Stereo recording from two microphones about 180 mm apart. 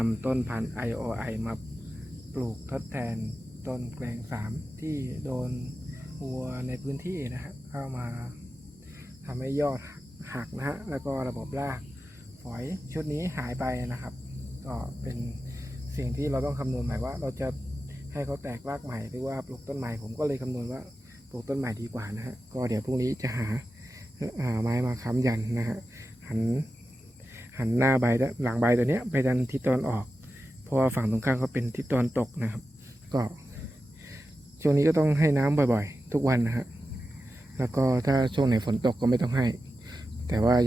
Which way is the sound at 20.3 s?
15° right (ahead or behind).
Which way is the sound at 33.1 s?
20° right (ahead or behind).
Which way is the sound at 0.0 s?
10° right (ahead or behind).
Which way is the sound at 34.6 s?
15° right (ahead or behind).